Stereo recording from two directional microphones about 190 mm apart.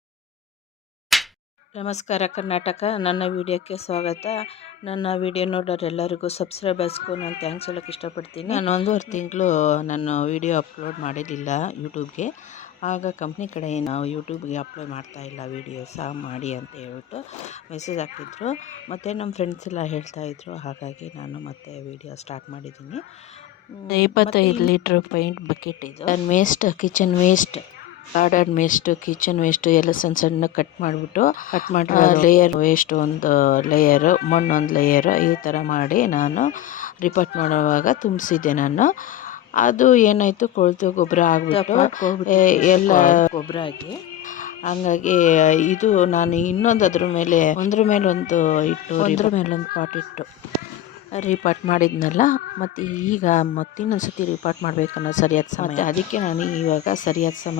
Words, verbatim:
ನಮಸ್ಕಾರ ಕರ್ನಾಟಕ. ನನ್ನ ವಿಡಿಯೋಕ್ಕೆ ಸ್ವಾಗತ. ನನ್ನ ವಿಡಿಯೋ ನೋಡೋರೆಲ್ಲರಿಗೂ ಸಬ್ಸ್ಕ್ರೈಬರ್ಸ್ಗೂ ನಾನು ಥ್ಯಾಂಕ್ಸ್ ಹೇಳೋಕ್ಕೆ ಇಷ್ಟಪಡ್ತೀನಿ. ನಾನು ಒಂದೂವರೆ ತಿಂಗಳು ನಾನು ವಿಡಿಯೋ ಅಪ್ಲೋಡ್ ಮಾಡಿರಲಿಲ್ಲ ಯೂಟ್ಯೂಬ್ಗೆ. ಆಗ ಕಂಪ್ನಿ ಕಡೆ ನಾವು ಯೂಟ್ಯೂಬ್ಗೆ ಅಪ್ಲೋಡ್ ಮಾಡ್ತಾಯಿಲ್ಲ ವೀಡಿಯೋಸ ಮಾಡಿ ಅಂತ ಹೇಳ್ಬಿಟ್ಟು ಮೆಸೇಜ್ ಹಾಕಿದ್ರು. ಮತ್ತು ನಮ್ಮ ಫ್ರೆಂಡ್ಸ್ ಎಲ್ಲ ಹೇಳ್ತಾಯಿದ್ರು. ಹಾಗಾಗಿ ನಾನು ಮತ್ತೆ ವೀಡಿಯೋ ಸ್ಟಾರ್ಟ್ ಮಾಡಿದ್ದೀನಿ. ಇಪ್ಪತ್ತೈದು ಲೀಟ್ರ್ ಪೈಂಟ್ ಬಕೆಟ್ ಇದು. Waste kitchen waste garden waste kitchen waste ಎಲ್ಲ ಸಣ್ಣ ಸಣ್ಣ ಕಟ್ ಮಾಡಿಬಿಟ್ಟು ಕಟ್ ಮಾಡಿ ಲೇಯರ್ ವೇಸ್ಟ್ ಒಂದು ಲೇಯರು ಮಣ್ಣು ಒಂದು ಲೇಯರು ಈ ಥರ ಮಾಡಿ ನಾನು ರಿಪೋರ್ಟ್ ಮಾಡುವಾಗ ತುಂಬಿಸಿದ್ದೆ. ನಾನು ಅದು ಏನಾಯಿತು, ಕೊಳೆತು ಗೊಬ್ಬರ ಆಗಿಬಿಟ್ಟು ಎಲ್ಲ ಗೊಬ್ಬರ ಆಗಿ ಹಂಗಾಗಿ ಇದು ನಾನು ಇನ್ನೊಂದು ಅದ್ರ ಮೇಲೆ ಒಂದ್ರ ಮೇಲೆ ಒಂದು ಇಟ್ಟು ಒಂದ್ರ ಮೇಲೆ ಒಂದು ಪಾಟ್ ಇಟ್ಟು ರಿಪಾರ್ಟ್ ಮಾಡಿದ್ನಲ್ಲ. ಮತ್ತು ಈಗ ಮತ್ತಿನ್ನೊಂದು ಸತಿ ರಿಪಾರ್ಟ್ ಮಾಡಬೇಕನ್ನೋ ಸರಿಯಾದ ಸಮಯ. ಅದಕ್ಕೆ ನಾನು ಇವಾಗ ಸರಿಯಾದ ಸಮಯ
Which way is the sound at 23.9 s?
55° left (ahead or behind).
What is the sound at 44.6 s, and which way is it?
A woman's voice, 40° left (ahead or behind).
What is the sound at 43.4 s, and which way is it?
Speech, 25° left (ahead or behind).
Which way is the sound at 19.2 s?
35° left (ahead or behind).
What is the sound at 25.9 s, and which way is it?
A woman's voice, 40° left (ahead or behind).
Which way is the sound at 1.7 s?
35° left (ahead or behind).